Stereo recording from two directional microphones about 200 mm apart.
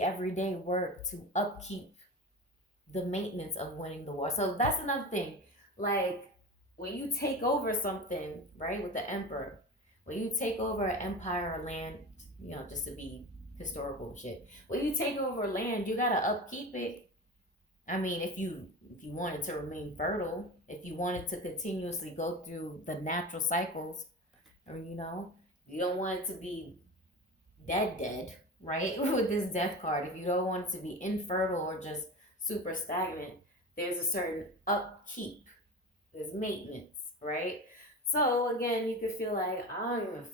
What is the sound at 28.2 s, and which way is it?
Speech, 35° left (ahead or behind).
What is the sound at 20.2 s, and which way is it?
Speech, 40° left (ahead or behind).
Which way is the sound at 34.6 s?
45° left (ahead or behind).